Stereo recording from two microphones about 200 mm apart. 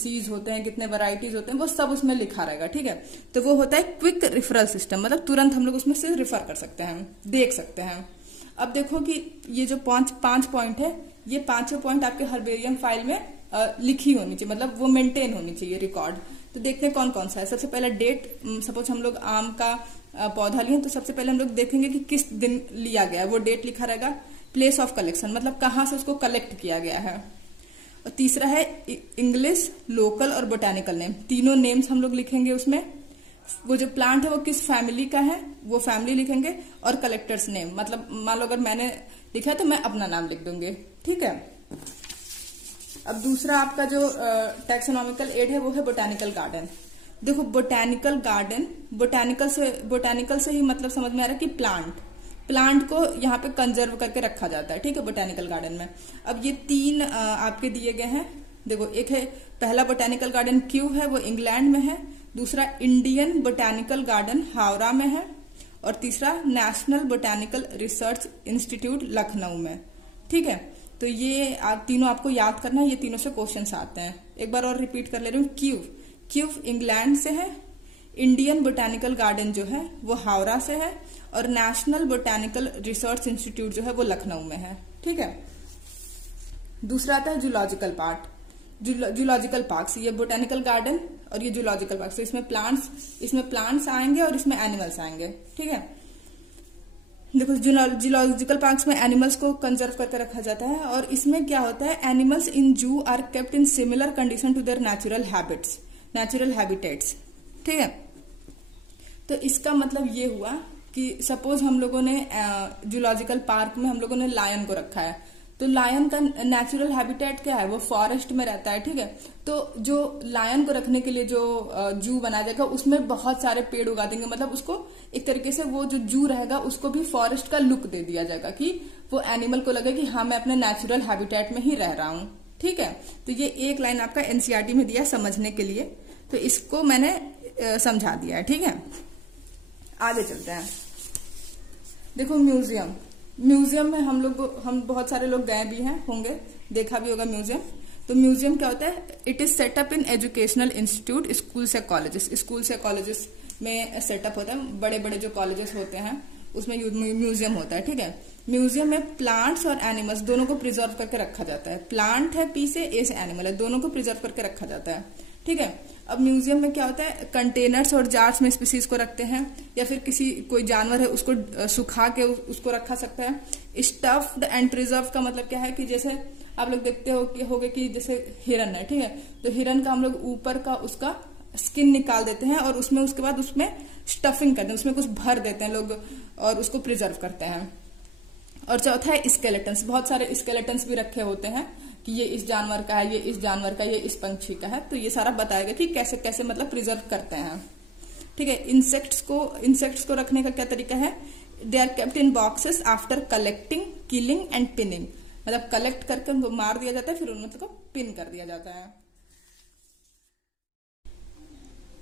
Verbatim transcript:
चीज होते हैं, कितने वैरायटीज होते हैं, वो सब उसमें लिखा रहेगा, ठीक है। तो वो होता है क्विक रेफरल सिस्टम, मतलब तुरंत हम लोग उसमें से रेफर कर सकते हैं, देख सकते हैं। अब देखो कि ये जो पांच पांच पॉइंट है, ये पांचों पॉइंट आपके हर्बेरियम फाइल में आ, लिखी होनी चाहिए, मतलब वो मेंटेन होनी चाहिए रिकॉर्ड। तो देखते हैं कौन कौन सा है। सबसे पहला डेट, सपोज हम लोग आम का पौधा लिए तो सबसे पहले हम लोग देखेंगे कि किस दिन लिया गया है, वो डेट लिखा रहेगा। प्लेस ऑफ कलेक्शन, मतलब कहाँ से उसको कलेक्ट किया गया है। और तीसरा है इंग्लिश, लोकल और बोटानिकल नेम, तीनों नेम्स हम लोग लिखेंगे उसमें। वो जो प्लांट है वो किस फैमिली का है वो फैमिली लिखेंगे, और कलेक्टर्स नेम, मतलब मान लो अगर मैंने लिखा है तो मैं अपना नाम लिख दूंगी, ठीक है। अब दूसरा आपका जो टैक्सोनॉमिकल एड है वो है बोटानिकल गार्डन। देखो बोटानिकल गार्डन, बोटानिकल से बोटानिकल से ही मतलब समझ में आ रहा है कि प्लांट प्लांट को यहाँ पे कंजर्व करके रखा जाता है, ठीक है, बोटानिकल गार्डन में। अब ये तीन आपके दिए गए हैं, देखो एक है पहला बोटानिकल गार्डन क्यू है, वो इंग्लैंड में है। दूसरा इंडियन बोटानिकल गार्डन हावड़ा में है, और तीसरा national botanical research institute Lucknow में, ठीक है। तो ये आप तीनों आपको याद करना है, ये तीनों से क्वेश्चंस आते हैं। एक बार और रिपीट कर ले रही हूँ, क्यू क्यू इंग्लैंड से है, इंडियन बोटानिकल गार्डन जो है वो हावड़ा से है, और नेशनल बोटानिकल रिसर्च इंस्टीट्यूट जो है वो लखनऊ में है, ठीक है। दूसरा आता है जूलॉजिकल पार्ट, जूलॉजिकल पार्क्स, ये बोटानिकल गार्डन और ये जूलॉजिकल पार्क। तो इसमें प्लांट्स इसमें प्लांट्स आएंगे और इसमें एनिमल्स आएंगे, ठीक है। देखो जूलॉजिकल पार्क्स में एनिमल्स को कंजर्व करके रखा जाता है, और इसमें क्या होता है, एनिमल्स इन जू are kept in similar condition to their natural habits natural habitats, ठीक है। तो इसका मतलब ये हुआ कि सपोज हम लोगों ने जूलॉजिकल पार्क में हम लोगों ने लायन को रखा है, तो लायन का नेचुरल हैबिटेट क्या है, वो फॉरेस्ट में रहता है, ठीक है। तो जो लायन को रखने के लिए जो जू बनाया जाएगा उसमें बहुत सारे पेड़ उगा देंगे, मतलब उसको एक तरीके से वो जो जू रहेगा उसको भी फॉरेस्ट का लुक दे दिया जाएगा कि वो एनिमल को लगे कि हाँ मैं अपने नेचुरल हैबिटेट में ही रह रहा हूँ, ठीक है। तो ये एक लाइन आपका एनसीईआरटी में दिया समझने के लिए, तो इसको मैंने समझा दिया है, ठीक है। आगे चलते हैं। देखो म्यूजियम, म्यूजियम में हम लोग हम बहुत सारे लोग गए भी हैं, होंगे, देखा भी होगा म्यूजियम। तो म्यूजियम क्या होता है, it is setup in educational institute, school से कॉलेजेस, स्कूल से कॉलेजेस में सेटअप होता है, बड़े बड़े जो कॉलेजेस होते हैं उसमें म्यूजियम होता है, ठीक है। म्यूजियम में प्लांट्स और एनिमल्स दोनों को प्रिजर्व करके रखा जाता है। प्लांट है पी से, ए से एनिमल है, दोनों को प्रिजर्व करके रखा जाता है, ठीक है। अब म्यूजियम में क्या होता है, कंटेनर्स और जार्स में स्पीसीज को रखते हैं, या फिर किसी कोई जानवर है उसको सुखा के उसको रखा सकता है। स्टफ्ड एंड प्रिजर्व का मतलब क्या है कि जैसे आप लोग देखते हो कि होगे कि जैसे हिरन है, ठीक है, तो हिरन का हम लोग ऊपर का उसका स्किन निकाल देते हैं और उसमें उसके बाद उसमें स्टफिंग करते हैं, उसमें कुछ भर देते हैं लोग और उसको प्रिजर्व करते हैं। और चौथा है स्केलेटन्स, बहुत सारे स्केलेटन्स भी रखे होते हैं कि ये इस जानवर का है, ये इस जानवर का, ये इस पंछी का है, तो ये सारा बताएगा कि कैसे कैसे मतलब प्रिजर्व करते हैं, ठीक है। इंसेक्ट्स को इंसेक्ट्स को रखने का क्या तरीका है, they are kept in boxes after collecting, killing and pinning, मतलब कलेक्ट करके उनको मार दिया जाता है, फिर उनको पिन कर दिया जाता है।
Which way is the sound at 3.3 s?
50° right (ahead or behind).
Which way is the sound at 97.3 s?
35° right (ahead or behind).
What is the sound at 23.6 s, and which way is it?
A woman's voice, 35° right (ahead or behind).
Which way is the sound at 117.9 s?
25° right (ahead or behind).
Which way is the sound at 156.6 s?
40° right (ahead or behind).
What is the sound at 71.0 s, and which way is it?
A woman's voice, 35° right (ahead or behind).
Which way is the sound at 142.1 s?
20° right (ahead or behind).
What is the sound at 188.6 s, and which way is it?
A woman's voice, 40° right (ahead or behind).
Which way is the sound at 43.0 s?
15° right (ahead or behind).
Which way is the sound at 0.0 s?
25° right (ahead or behind).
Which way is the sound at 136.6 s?
55° right (ahead or behind).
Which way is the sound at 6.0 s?
35° right (ahead or behind).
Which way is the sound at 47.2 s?
35° right (ahead or behind).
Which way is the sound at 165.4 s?
30° right (ahead or behind).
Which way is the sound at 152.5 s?
45° right (ahead or behind).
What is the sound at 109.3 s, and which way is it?
A woman's voice, 30° right (ahead or behind).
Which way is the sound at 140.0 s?
10° right (ahead or behind).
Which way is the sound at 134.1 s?
55° right (ahead or behind).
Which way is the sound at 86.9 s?
20° right (ahead or behind).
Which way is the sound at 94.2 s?
30° right (ahead or behind).